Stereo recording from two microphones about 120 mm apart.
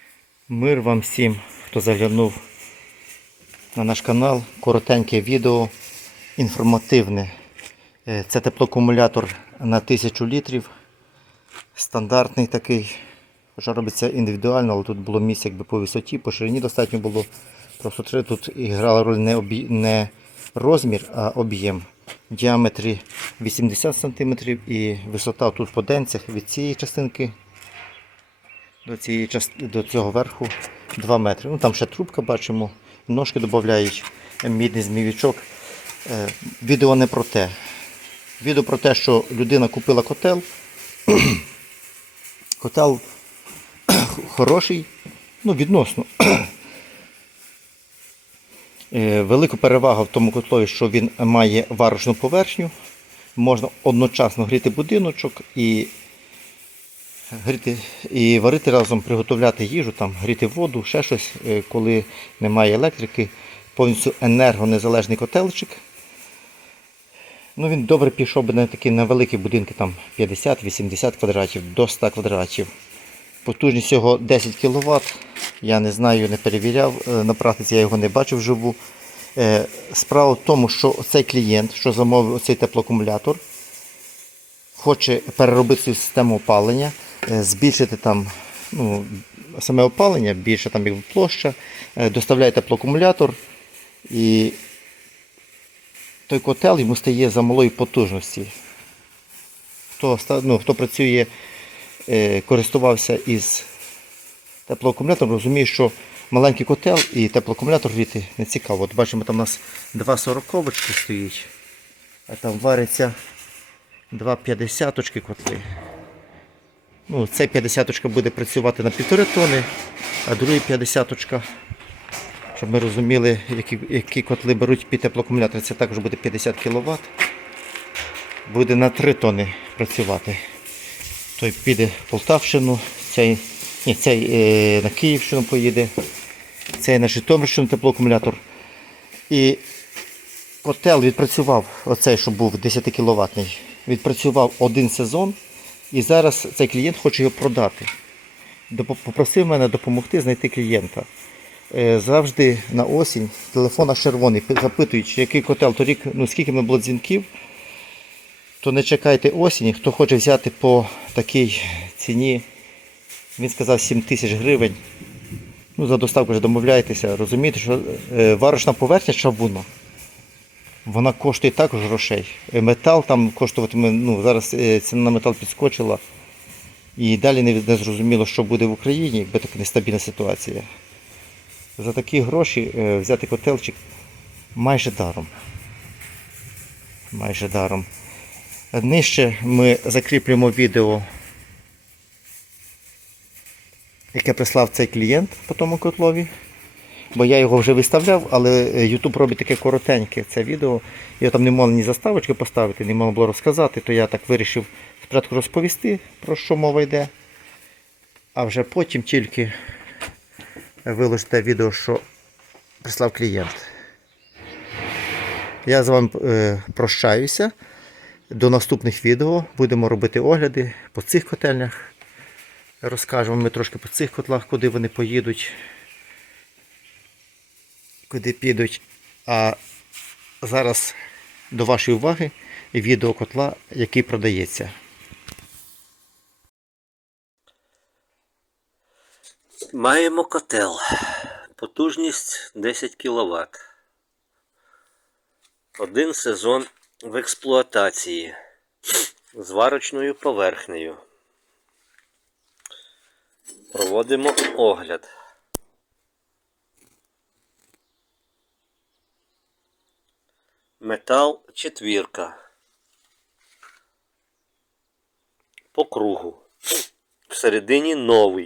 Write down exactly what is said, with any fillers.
Мир вам всім, хто заглянув на наш канал. Коротеньке відео, інформативне. Це теплоакумулятор на тисячу літрів. Стандартний такий. Хоча робиться індивідуально, але тут було місце якби по висоті, по ширині достатньо було. Просто тут і грала роль не, об'є... не розмір, а об'єм. В діаметрі вісімдесят сантиметрів і висота тут по денцях від цієї частинки до, цієї, до цього верху два метри. Ну, там ще трубка бачимо, ножки додають, мідний змійовичок. Відео не про те. Відео про те, що людина купила котел. Котел хороший, ну відносно. Велика перевага в тому котлові, що він має варочну поверхню. Можна одночасно гріти будиночок і гріти, і варити разом, приготовляти їжу, там, гріти воду, ще щось, коли немає електрики. Повністю енергонезалежний котелчик. Ну, він добре пішов би на такі на великі будинки, там п'ятдесят-вісімдесят квадратів, до ста квадратів. Потужність його десять кіловат. Я не знаю, не перевіряв, на практиці я його не бачив вживу. Справа в тому, що цей клієнт, що замовив цей теплоакумулятор, хоче переробити цю систему опалення, збільшити там, ну, саме опалення, більше там як площа, доставляє теплоакумулятор і той котел йому стає за малої потужності. Хто, ну, хто працює, користувався із теплоакумулятором, розуміє, що маленький котел і теплоакумулятор гріти не цікаво. От бачимо, там у нас два сороковочки стоїть, а там варяться два п'ятдесяточки котли. Ну, цей п'ятдесяточка буде працювати на півтори тони, а другий п'ятдесяточка, щоб ми розуміли, які, які котли беруть під теплоакумулятор, це також буде п'ятдесят кіловат. Буде на три тони працювати. Той піде в Полтавщину, цей, ні, цей е, на Київщину поїде, цей на Житомирщину теплоакумулятор. І котел відпрацював, оцей, що був десятикіловатний, відпрацював один сезон. І зараз цей клієнт хоче його продати. Попросив мене допомогти знайти клієнта. Завжди на осінь телефон аж червоний, запитують, який котел торік, ну скільки ми було дзвінків, то не чекайте осінь. Хто хоче взяти по такій ціні, він сказав сім тисяч гривень. Ну, за доставку вже домовляйтеся, розумієте, що варочна поверхня чавунна. Вона коштує також грошей. Метал там коштуватиме, ну зараз ціна на метал підскочила. І далі не, не зрозуміло, що буде в Україні, якби така нестабільна ситуація. За такі гроші взяти котелчик майже даром. Майже даром. Нижче ми закріплюємо відео, яке прислав цей клієнт по тому котлові. Бо я його вже виставляв, але YouTube робить таке коротеньке це відео. Його там не можна ні заставочки поставити, не можна було розказати, то я так вирішив спочатку розповісти, про що мова йде. А вже потім тільки виложите відео, що прислав клієнт. Я з вами е, прощаюся. До наступних відео будемо робити огляди по цих котельнях. Розкажемо ми трошки по цих котлах, куди вони поїдуть. Куди підуть. А зараз до вашої уваги відео котла, який продається. Маємо котел. Потужність десять кіловат. Один сезон в експлуатації. З варочною поверхнею. Проводимо огляд. Метал четвірка. По кругу. Всередині новий.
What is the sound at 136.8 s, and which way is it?
Speech, 5° left (ahead or behind).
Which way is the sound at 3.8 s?
5° left (ahead or behind).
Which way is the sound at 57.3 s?
Centre (ahead or behind).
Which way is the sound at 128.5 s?
5° left (ahead or behind).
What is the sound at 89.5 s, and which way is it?
Speech, 5° left (ahead or behind).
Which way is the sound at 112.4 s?
35° left (ahead or behind).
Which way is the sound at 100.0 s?
5° left (ahead or behind).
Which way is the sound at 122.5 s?
5° left (ahead or behind).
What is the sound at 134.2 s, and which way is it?
Speech, centre (ahead or behind).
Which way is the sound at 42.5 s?
25° left (ahead or behind).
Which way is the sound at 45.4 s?
5° left (ahead or behind).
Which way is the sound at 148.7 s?
5° left (ahead or behind).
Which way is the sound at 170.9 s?
5° left (ahead or behind).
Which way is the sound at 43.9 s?
20° left (ahead or behind).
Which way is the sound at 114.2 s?
Centre (ahead or behind).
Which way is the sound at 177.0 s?
5° left (ahead or behind).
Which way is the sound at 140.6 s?
10° left (ahead or behind).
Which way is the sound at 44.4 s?
15° left (ahead or behind).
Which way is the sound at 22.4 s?
15° left (ahead or behind).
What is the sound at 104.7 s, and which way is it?
Speech, 5° left (ahead or behind).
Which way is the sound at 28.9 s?
5° left (ahead or behind).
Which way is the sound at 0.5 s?
5° left (ahead or behind).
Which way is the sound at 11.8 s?
15° left (ahead or behind).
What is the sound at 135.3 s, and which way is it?
Speech, 15° right (ahead or behind).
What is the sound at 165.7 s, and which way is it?
Speech, 10° left (ahead or behind).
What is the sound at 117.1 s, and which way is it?
Speech, centre (ahead or behind).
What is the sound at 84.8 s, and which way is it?
Speech, 5° left (ahead or behind).